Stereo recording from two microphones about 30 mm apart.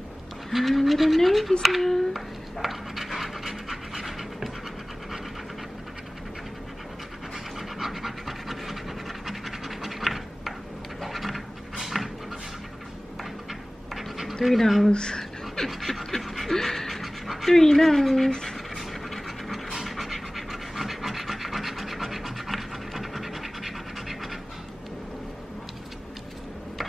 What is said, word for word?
I'm a little nervous now. Three dollars. Three dollars.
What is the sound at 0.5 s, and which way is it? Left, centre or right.
Speech, centre.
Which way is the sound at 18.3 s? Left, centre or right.
Centre.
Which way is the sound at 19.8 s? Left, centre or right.
Centre.